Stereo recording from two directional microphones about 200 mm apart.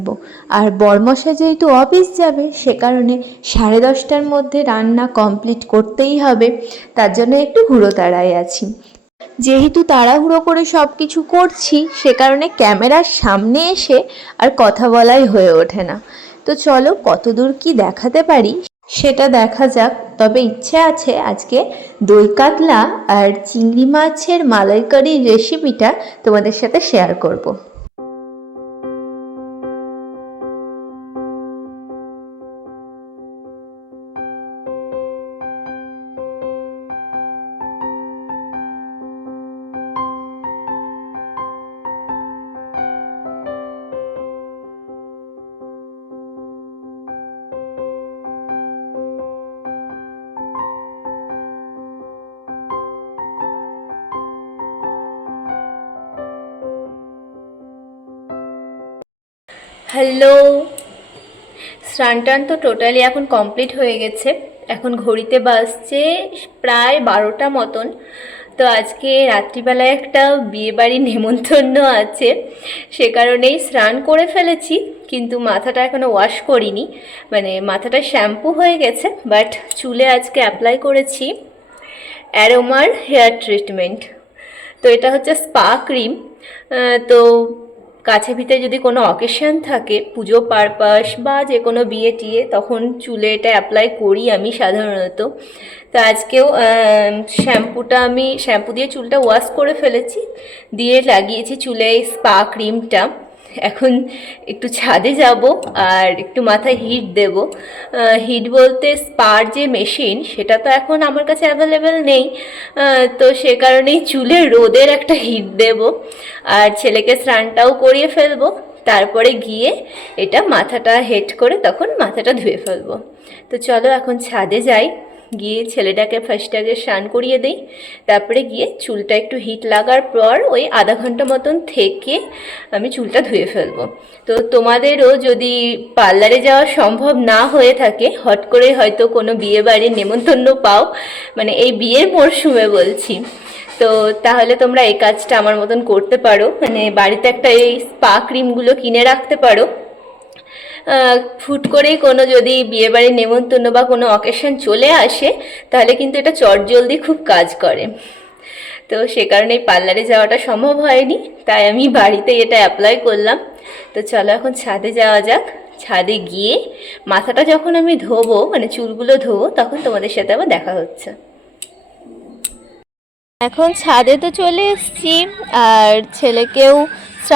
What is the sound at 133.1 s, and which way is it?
A woman's voice, 5° left (ahead or behind).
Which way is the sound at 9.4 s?
30° right (ahead or behind).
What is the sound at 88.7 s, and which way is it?
A woman's voice, centre (ahead or behind).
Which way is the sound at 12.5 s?
15° right (ahead or behind).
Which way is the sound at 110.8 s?
Centre (ahead or behind).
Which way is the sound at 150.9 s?
Centre (ahead or behind).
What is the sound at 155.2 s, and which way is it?
A woman's voice, centre (ahead or behind).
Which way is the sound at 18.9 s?
25° right (ahead or behind).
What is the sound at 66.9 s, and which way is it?
A woman's voice, centre (ahead or behind).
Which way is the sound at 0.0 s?
5° right (ahead or behind).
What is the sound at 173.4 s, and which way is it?
A woman's voice, 5° left (ahead or behind).